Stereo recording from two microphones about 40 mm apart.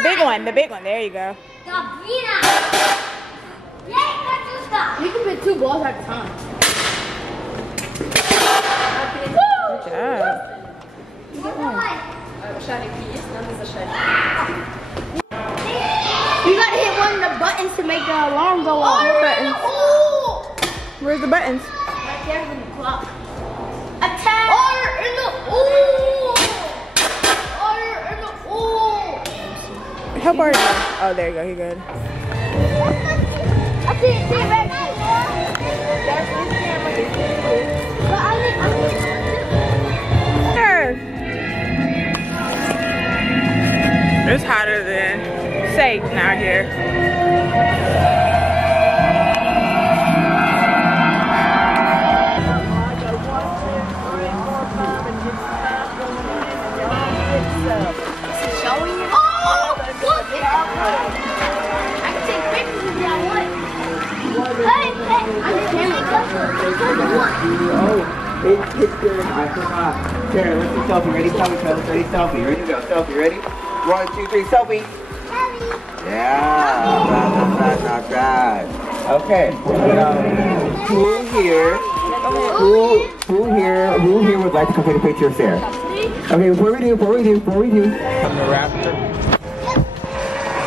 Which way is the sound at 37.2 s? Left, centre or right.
Centre.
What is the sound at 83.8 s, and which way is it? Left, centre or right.
Speech, left.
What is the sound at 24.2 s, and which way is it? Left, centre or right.
Music, centre.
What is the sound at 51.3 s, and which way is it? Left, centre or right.
Music, centre.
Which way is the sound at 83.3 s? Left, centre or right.
Centre.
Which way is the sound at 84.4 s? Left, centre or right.
Centre.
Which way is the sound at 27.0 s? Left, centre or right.
Centre.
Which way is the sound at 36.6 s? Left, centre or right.
Right.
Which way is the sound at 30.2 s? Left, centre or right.
Centre.